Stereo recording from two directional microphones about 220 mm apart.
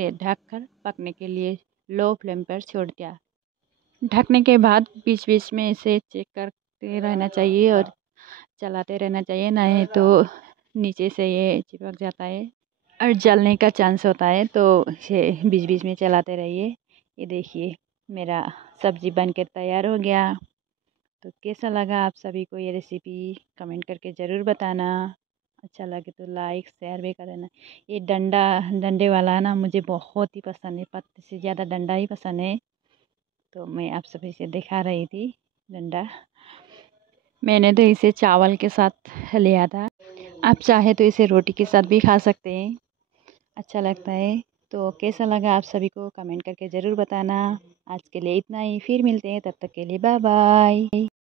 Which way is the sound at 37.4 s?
50° right (ahead or behind).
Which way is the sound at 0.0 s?
40° right (ahead or behind).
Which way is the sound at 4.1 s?
50° right (ahead or behind).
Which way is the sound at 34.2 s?
30° right (ahead or behind).